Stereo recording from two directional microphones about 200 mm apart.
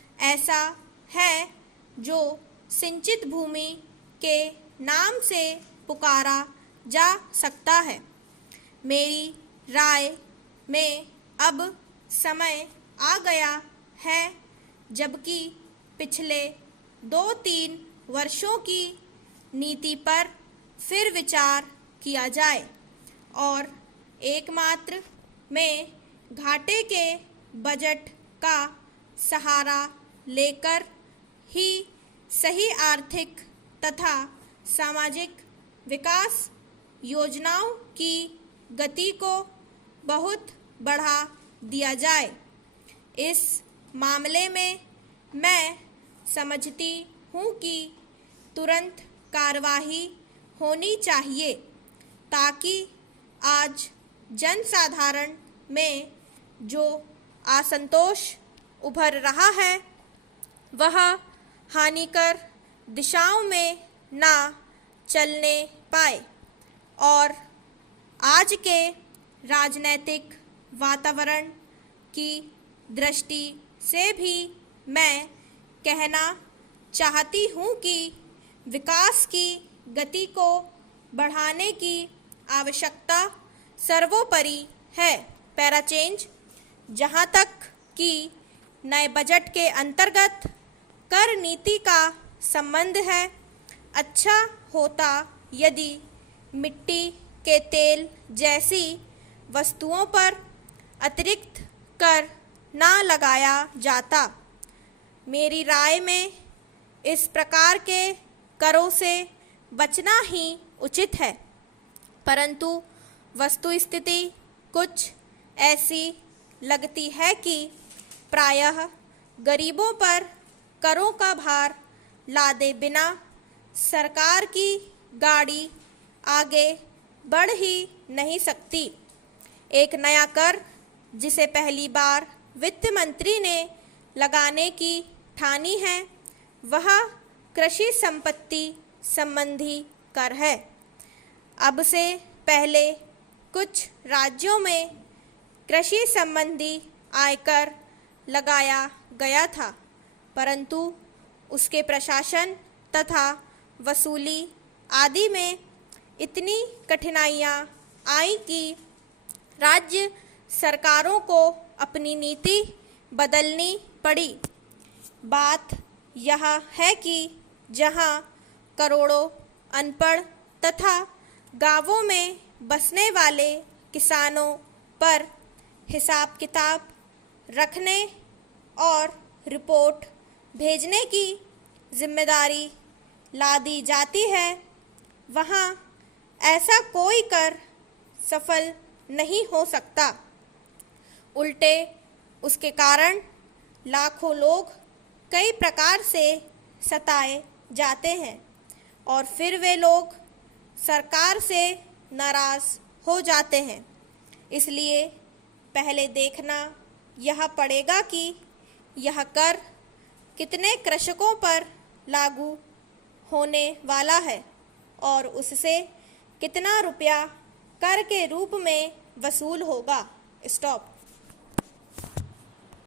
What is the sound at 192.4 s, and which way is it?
A woman's voice, 50° right (ahead or behind).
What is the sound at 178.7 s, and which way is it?
Babbling, 40° right (ahead or behind).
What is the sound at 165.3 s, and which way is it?
A child's voice, 40° right (ahead or behind).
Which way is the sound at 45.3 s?
45° right (ahead or behind).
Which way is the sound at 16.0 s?
45° right (ahead or behind).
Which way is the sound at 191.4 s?
40° right (ahead or behind).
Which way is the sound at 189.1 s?
40° right (ahead or behind).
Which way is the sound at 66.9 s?
55° right (ahead or behind).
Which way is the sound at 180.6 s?
45° right (ahead or behind).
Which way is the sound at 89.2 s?
45° right (ahead or behind).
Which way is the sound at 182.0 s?
40° right (ahead or behind).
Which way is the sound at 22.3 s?
50° right (ahead or behind).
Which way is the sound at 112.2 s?
50° right (ahead or behind).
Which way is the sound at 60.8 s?
50° right (ahead or behind).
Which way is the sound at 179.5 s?
40° right (ahead or behind).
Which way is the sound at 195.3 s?
45° right (ahead or behind).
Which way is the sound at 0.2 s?
45° right (ahead or behind).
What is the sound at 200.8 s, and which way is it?
A woman's voice, 45° right (ahead or behind).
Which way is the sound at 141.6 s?
50° right (ahead or behind).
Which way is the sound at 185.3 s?
40° right (ahead or behind).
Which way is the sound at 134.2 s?
45° right (ahead or behind).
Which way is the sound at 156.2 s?
50° right (ahead or behind).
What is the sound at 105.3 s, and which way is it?
A woman's voice, 45° right (ahead or behind).